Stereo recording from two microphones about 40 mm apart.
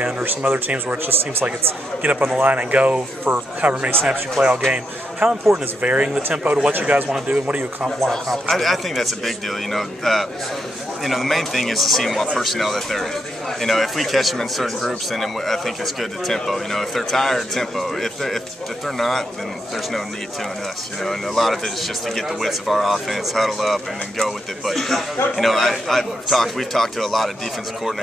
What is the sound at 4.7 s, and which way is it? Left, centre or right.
Speech, right.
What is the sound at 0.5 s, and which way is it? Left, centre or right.
Speech, right.